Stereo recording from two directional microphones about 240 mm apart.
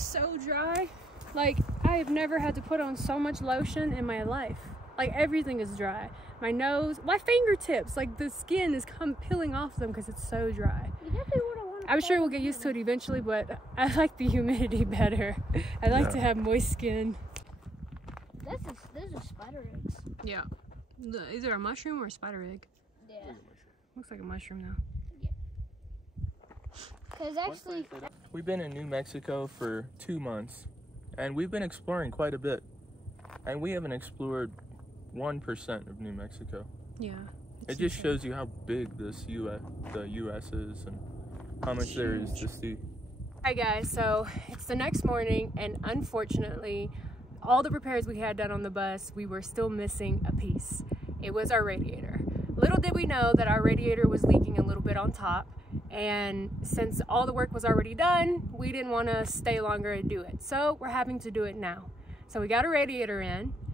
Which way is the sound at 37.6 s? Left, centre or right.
Centre.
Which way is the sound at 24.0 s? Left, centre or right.
Centre.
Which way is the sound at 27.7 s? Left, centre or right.
Centre.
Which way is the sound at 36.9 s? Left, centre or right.
Right.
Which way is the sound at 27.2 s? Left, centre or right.
Centre.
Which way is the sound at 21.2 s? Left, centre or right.
Right.